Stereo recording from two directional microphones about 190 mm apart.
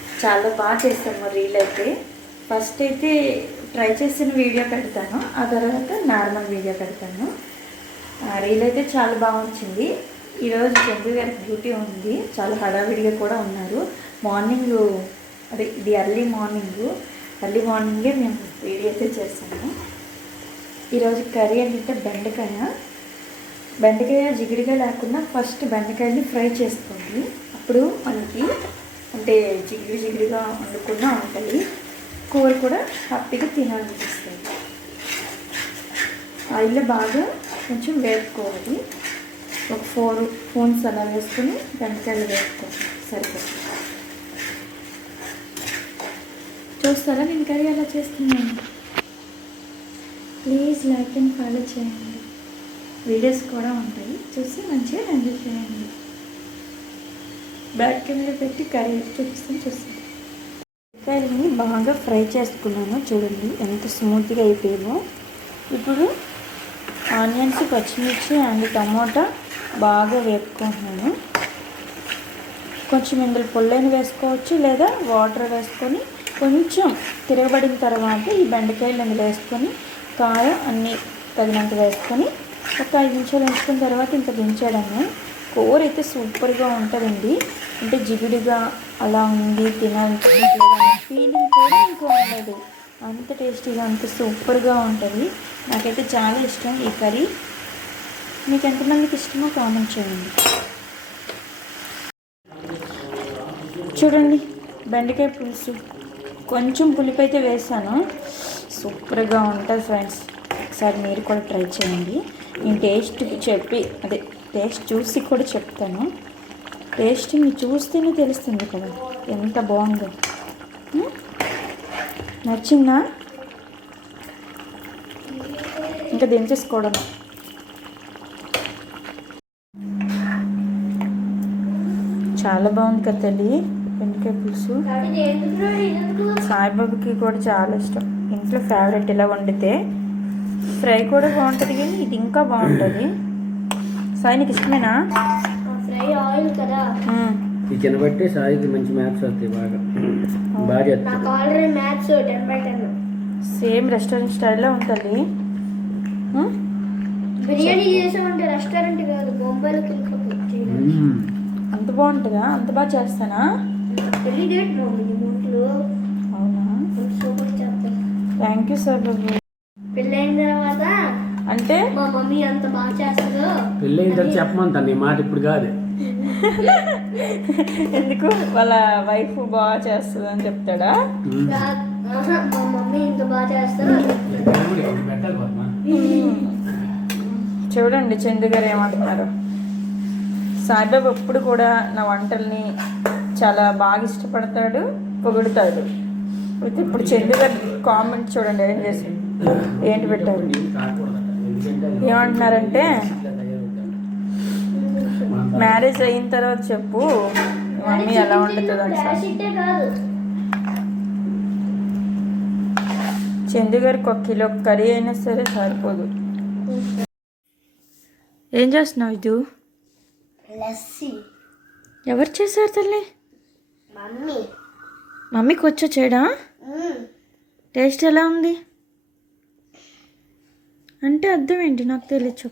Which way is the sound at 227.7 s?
10° right (ahead or behind).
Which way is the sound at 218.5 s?
15° right (ahead or behind).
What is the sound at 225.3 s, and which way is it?
Speech, centre (ahead or behind).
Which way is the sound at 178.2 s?
25° left (ahead or behind).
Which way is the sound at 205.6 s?
15° left (ahead or behind).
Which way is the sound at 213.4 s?
20° left (ahead or behind).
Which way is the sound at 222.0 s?
Centre (ahead or behind).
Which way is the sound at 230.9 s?
15° right (ahead or behind).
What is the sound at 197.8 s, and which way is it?
A woman's voice, 25° left (ahead or behind).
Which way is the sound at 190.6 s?
25° left (ahead or behind).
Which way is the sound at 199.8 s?
15° left (ahead or behind).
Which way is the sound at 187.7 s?
25° left (ahead or behind).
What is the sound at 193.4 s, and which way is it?
A woman's voice, 20° left (ahead or behind).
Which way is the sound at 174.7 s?
10° left (ahead or behind).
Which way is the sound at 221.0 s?
15° left (ahead or behind).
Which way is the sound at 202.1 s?
15° left (ahead or behind).